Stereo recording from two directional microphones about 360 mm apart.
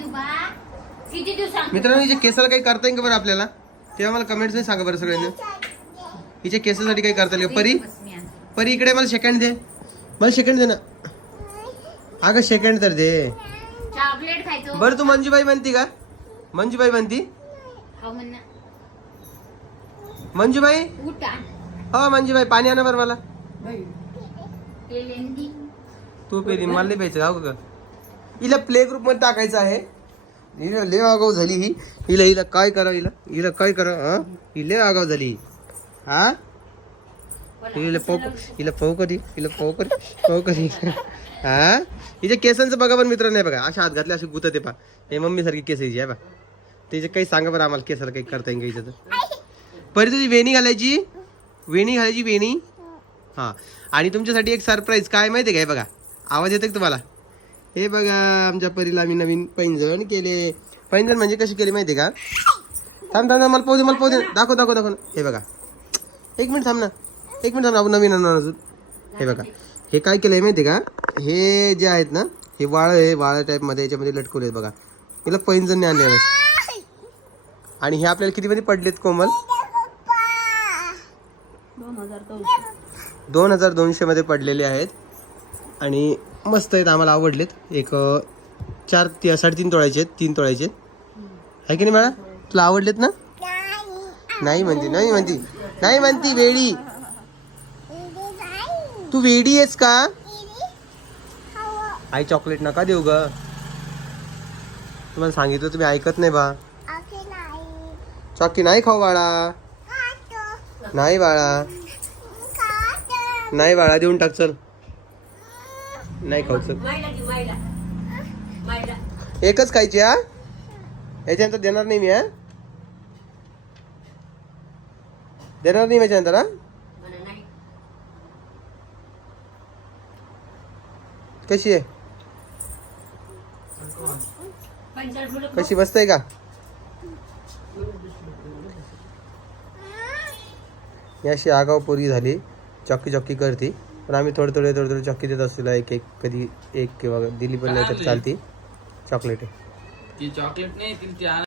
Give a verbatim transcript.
किती दिवसांनी मित्रांनो हिच्या केसाला काही करता येईल का बरं आपल्याला ते आम्हाला कमेंट्स मध्ये सांगा बरं सगळ्यांनी हिच्या केसासाठी काही करता येईल का परी परी इकडे मला सेकंड दे मला सेकंड दे ना अगं सेकंड तर दे चॉकलेट खायचं बरं तू मंजूबाई बनती का मंजूबाई बनती हो म्हणा मंजूबाई उठा हो मंजूबाई पाणी आणा बरं मला तू पेली मला नाही प्यायचं हो का हिला प्ले ग्रुप मध्ये टाकायचं आहे हिला लय आगाव झाली ही हिला हिला काय करा हिला हिला काय करा हा ही लय आगाव झाली हा हिला पाहू हिला पाहू कधी हिला पाहू कधी पाहू कधी हा हिच्या केसांचं बघा पण मित्र नाही बघा अशा हात घातले असे गुतते पा हे मम्मी सारखी केस हिची आहे बा त्याचे काही सांगा बरं आम्हाला केसाला काही करता येईल का हिचं परी तुझी वेणी घालायची वेणी घालायची वेणी हा आणि तुमच्यासाठी एक सरप्राईज काय माहिती आहे काय बघा आवाज येतो का तुम्हाला हे बघा आमच्या परीला आम्ही नवीन पैंजण केले पैंजण म्हणजे कशी केली माहिती आहे का थांब थांब मला पाहू दे मला पाहू दे दाखव दाखव दाखव हे बघा एक मिनिट थांब ना एक मिनिट थांब आपण नवीन आणणार अजून हे बघा हे काय केलं आहे माहिती आहे का हे जे आहेत ना हे वाळं आहे वाळं टाईपमध्ये याच्यामध्ये लटकवले आहेत बघा हिला पैंजणने आणले आणि हे आपल्याला कितीमध्ये पडलेत कोमल दोन हजार दोनशे मध्ये पडलेले आहेत आणि मस्त आहेत आम्हाला आवडलेत एक चार साडेतीन तोळ्याचे आहेत तीन तोळ्याचे आहे की नाही मला तुला आवडलेत ना नाही म्हणती नाही म्हणती नाही म्हणती वेडी तू वेडी आहेस का आई चॉकलेट नका देऊ ग तुम्हाला सांगितलं तुम्ही ऐकत नाही बा चॉकी नाही खाऊ बाळा नाही बाळा नाही बाळा देऊन टाक चल नाही खाऊ चल एकच खायची हा याच्यानंतर देणार नाही मी हा देणार नाही याच्यानंतर हा कशी आहे कशी मस्त आहे का याशी आगाव पोरी झाली चॉकी चॉकी करते पण आम्ही थोडे थोडे थोडे थोडे चॉकी देत असतो एक एक कधी एक किंवा दिली पण नाही तर चालती चॉकलेट आहे ती चॉकलेट नाही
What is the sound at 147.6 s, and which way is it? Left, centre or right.
Speech, centre.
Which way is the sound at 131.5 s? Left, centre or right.
Centre.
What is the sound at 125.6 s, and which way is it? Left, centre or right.
Speech, centre.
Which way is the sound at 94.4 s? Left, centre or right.
Centre.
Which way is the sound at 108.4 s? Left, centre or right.
Centre.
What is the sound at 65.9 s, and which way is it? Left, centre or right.
Keys jangling, centre.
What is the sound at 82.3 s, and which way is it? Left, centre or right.
A child's voice, centre.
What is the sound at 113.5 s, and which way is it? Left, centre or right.
Speech, centre.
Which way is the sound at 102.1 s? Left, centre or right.
Centre.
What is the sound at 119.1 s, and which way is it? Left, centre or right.
Speech, centre.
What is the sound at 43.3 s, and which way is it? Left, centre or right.
Speech, centre.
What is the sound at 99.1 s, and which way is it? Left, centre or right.
A child's voice, centre.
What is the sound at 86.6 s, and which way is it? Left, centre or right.
Speech, left.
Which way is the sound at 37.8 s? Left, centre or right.
Centre.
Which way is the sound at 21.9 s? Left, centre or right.
Centre.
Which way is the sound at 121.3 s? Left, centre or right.
Centre.